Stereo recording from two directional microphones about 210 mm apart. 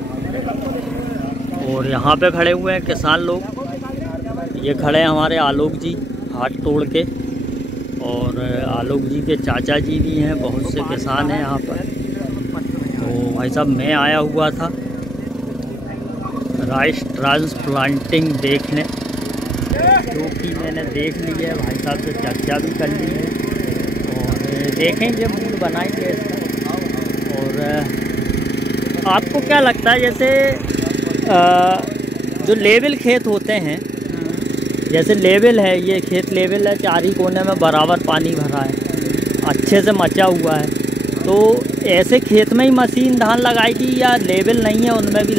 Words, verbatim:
और यहाँ पे खड़े हुए हैं किसान लोग। ये खड़े हैं हमारे आलोक जी हाथ तोड़ के, और आलोक जी के चाचा जी भी हैं, बहुत से किसान हैं यहाँ पर। तो भाई साहब मैं आया हुआ था राइस ट्रांसप्लांटिंग देखने, जो कि मैंने देख ली है, भाई साहब से चर्चा भी कर ली है और देखेंगे, मूड बनाएंगे इसका। और आपको क्या लगता है, जैसे आ, जो लेवल खेत होते हैं, जैसे लेवल है, ये खेत लेवल है, चार ही कोने में बराबर पानी भरा है, अच्छे से मचा हुआ है, तो ऐसे खेत में ही मशीन धान लगाएगी या लेवल नहीं है उनमें भी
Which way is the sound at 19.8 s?
45° left (ahead or behind).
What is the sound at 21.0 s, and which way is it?
Speech, 45° left (ahead or behind).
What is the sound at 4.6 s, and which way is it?
Speech, centre (ahead or behind).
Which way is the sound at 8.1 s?
Centre (ahead or behind).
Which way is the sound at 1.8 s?
5° right (ahead or behind).